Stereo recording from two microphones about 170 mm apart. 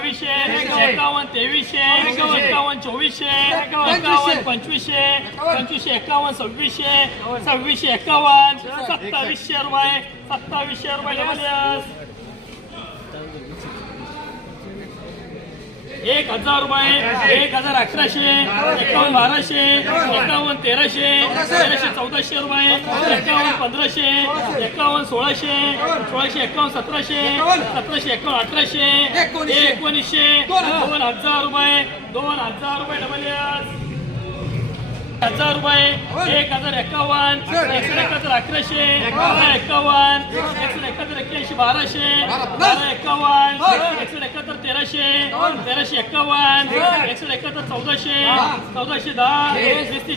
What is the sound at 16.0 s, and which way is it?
Speech, 5° left (ahead or behind).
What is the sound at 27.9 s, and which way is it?
Speech, 5° left (ahead or behind).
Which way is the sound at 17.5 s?
15° left (ahead or behind).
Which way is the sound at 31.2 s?
10° left (ahead or behind).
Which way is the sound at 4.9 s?
15° left (ahead or behind).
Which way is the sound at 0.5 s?
15° left (ahead or behind).